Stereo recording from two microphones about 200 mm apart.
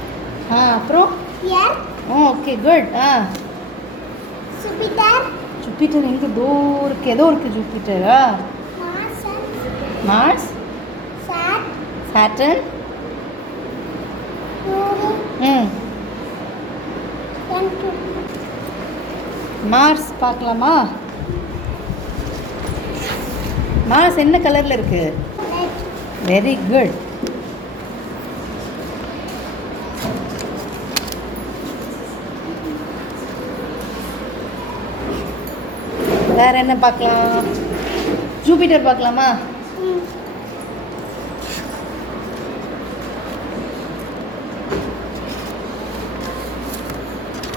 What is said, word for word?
அப்புறம் okay good. ஆ Jupiter. Jupiter எங்கே தூரம் இருக்கு? ஏதோ இருக்குது ஜூபிட்டரா? மார்ஸ். சாட்டர்ன். ம் மார்ஸ் பார்க்கலாமா? மார்ஸ் என்ன கலரில் இருக்கு? Very good. வேற என்ன பார்க்கலாம்? ஜூபிட்டர் பார்க்கலாமா?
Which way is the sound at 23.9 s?
35° left (ahead or behind).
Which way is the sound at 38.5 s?
40° left (ahead or behind).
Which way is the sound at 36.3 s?
40° left (ahead or behind).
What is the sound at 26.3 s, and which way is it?
Speech, 35° left (ahead or behind).